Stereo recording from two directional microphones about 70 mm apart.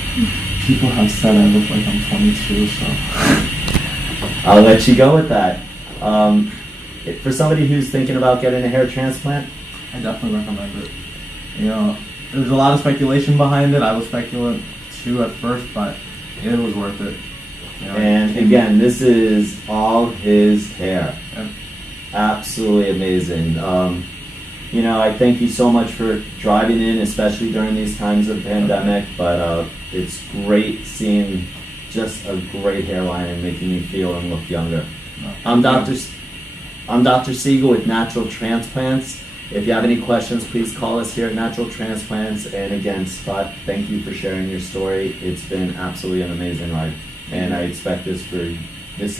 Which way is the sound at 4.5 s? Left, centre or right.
Centre.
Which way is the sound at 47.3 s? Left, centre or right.
Centre.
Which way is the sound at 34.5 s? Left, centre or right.
Centre.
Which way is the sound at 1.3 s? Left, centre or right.
Left.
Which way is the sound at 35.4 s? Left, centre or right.
Centre.